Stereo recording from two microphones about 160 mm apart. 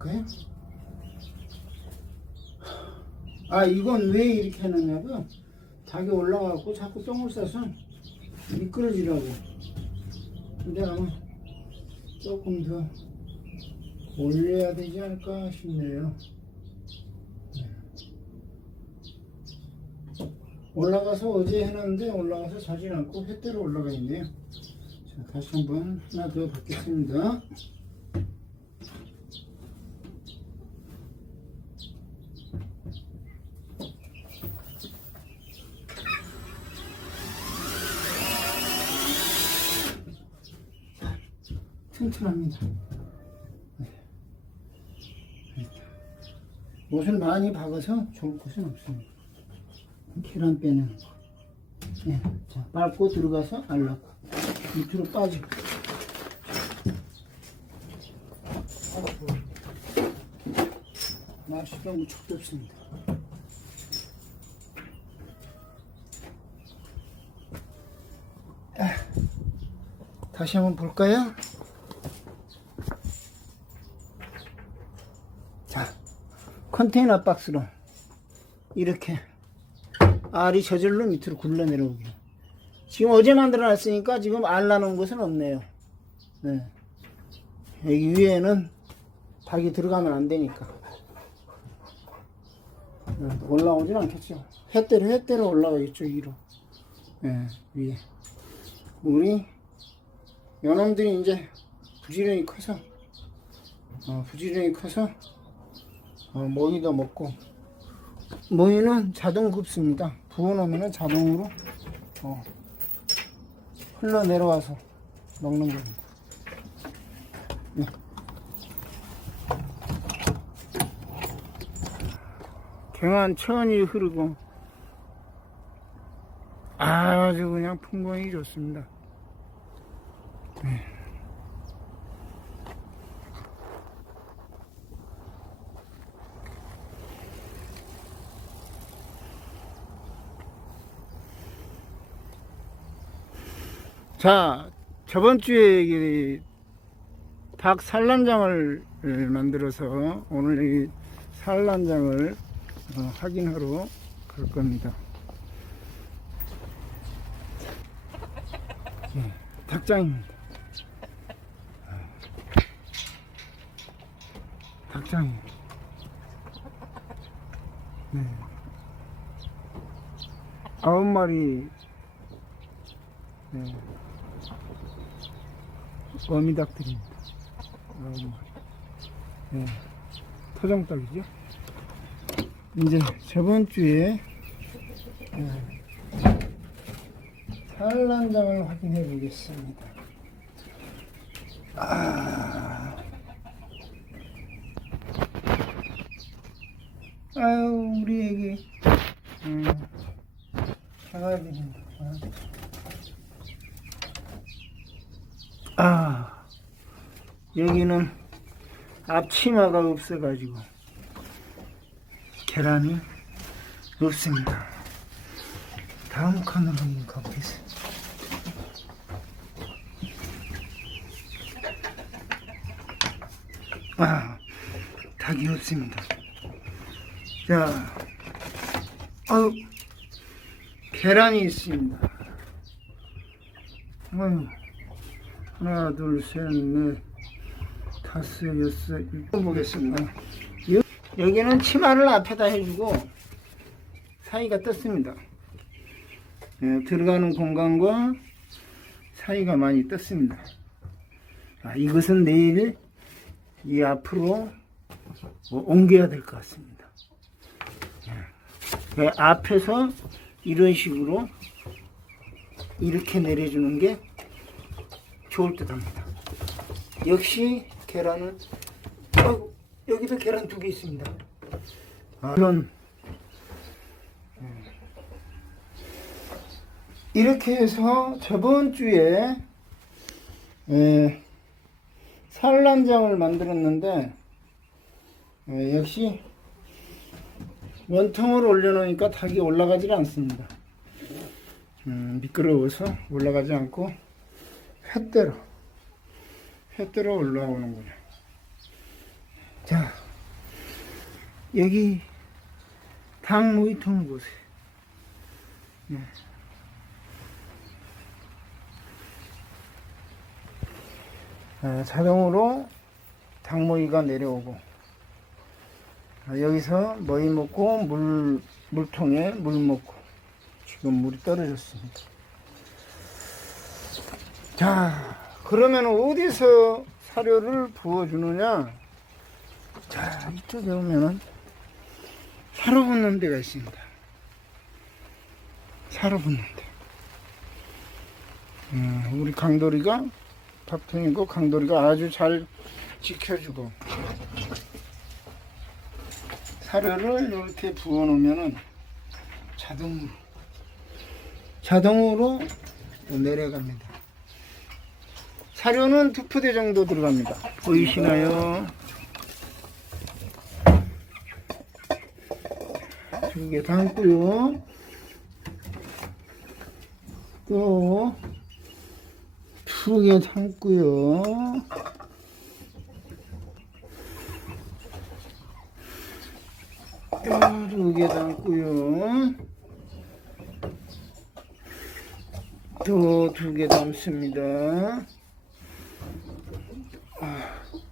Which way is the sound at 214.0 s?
25° left (ahead or behind).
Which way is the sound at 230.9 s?
5° left (ahead or behind).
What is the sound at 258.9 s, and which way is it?
Speech, 10° left (ahead or behind).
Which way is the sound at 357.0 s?
10° left (ahead or behind).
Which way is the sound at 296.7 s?
20° left (ahead or behind).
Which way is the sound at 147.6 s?
Centre (ahead or behind).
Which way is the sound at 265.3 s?
15° left (ahead or behind).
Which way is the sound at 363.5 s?
10° right (ahead or behind).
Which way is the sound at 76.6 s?
10° left (ahead or behind).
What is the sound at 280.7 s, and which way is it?
A woman's voice, 50° left (ahead or behind).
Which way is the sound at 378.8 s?
5° right (ahead or behind).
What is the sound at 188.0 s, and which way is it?
Speech, 40° left (ahead or behind).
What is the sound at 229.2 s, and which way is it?
Speech, 10° left (ahead or behind).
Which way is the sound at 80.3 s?
5° left (ahead or behind).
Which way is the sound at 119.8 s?
65° right (ahead or behind).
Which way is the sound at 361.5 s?
20° right (ahead or behind).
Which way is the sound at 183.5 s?
65° left (ahead or behind).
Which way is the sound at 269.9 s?
35° left (ahead or behind).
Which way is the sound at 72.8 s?
15° right (ahead or behind).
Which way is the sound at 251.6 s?
10° left (ahead or behind).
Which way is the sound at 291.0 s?
35° left (ahead or behind).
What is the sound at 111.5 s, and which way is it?
Pigeon, 75° right (ahead or behind).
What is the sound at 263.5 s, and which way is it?
Speech, 20° left (ahead or behind).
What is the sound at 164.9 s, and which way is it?
Speech, 25° left (ahead or behind).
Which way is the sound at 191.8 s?
5° left (ahead or behind).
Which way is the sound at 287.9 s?
40° left (ahead or behind).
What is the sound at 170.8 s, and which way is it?
Speech, 25° left (ahead or behind).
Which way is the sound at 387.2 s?
5° right (ahead or behind).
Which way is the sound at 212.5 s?
25° left (ahead or behind).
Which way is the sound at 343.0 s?
20° left (ahead or behind).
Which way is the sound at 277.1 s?
20° left (ahead or behind).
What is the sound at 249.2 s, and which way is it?
Speech, 10° left (ahead or behind).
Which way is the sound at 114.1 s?
10° right (ahead or behind).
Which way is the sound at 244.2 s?
30° left (ahead or behind).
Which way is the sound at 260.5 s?
35° left (ahead or behind).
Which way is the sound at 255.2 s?
25° left (ahead or behind).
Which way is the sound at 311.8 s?
20° left (ahead or behind).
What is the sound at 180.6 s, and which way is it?
Speech, 35° left (ahead or behind).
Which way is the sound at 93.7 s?
20° left (ahead or behind).